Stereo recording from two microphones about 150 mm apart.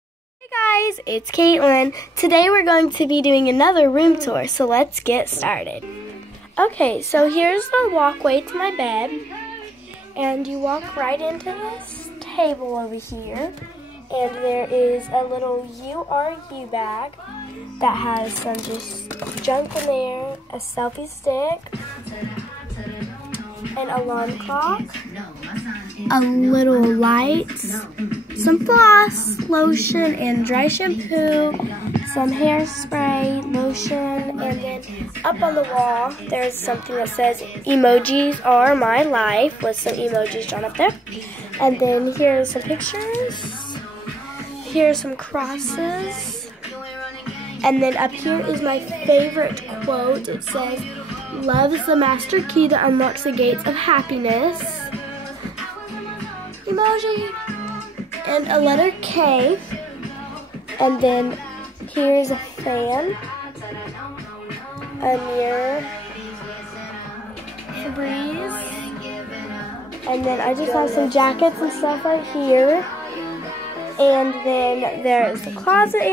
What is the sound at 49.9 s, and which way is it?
A woman's voice, 35° right (ahead or behind).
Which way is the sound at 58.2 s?
40° right (ahead or behind).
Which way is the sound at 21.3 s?
20° left (ahead or behind).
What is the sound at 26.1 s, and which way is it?
Speech, 25° left (ahead or behind).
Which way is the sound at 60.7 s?
30° left (ahead or behind).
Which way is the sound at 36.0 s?
15° left (ahead or behind).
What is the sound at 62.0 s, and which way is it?
A woman's voice, 20° left (ahead or behind).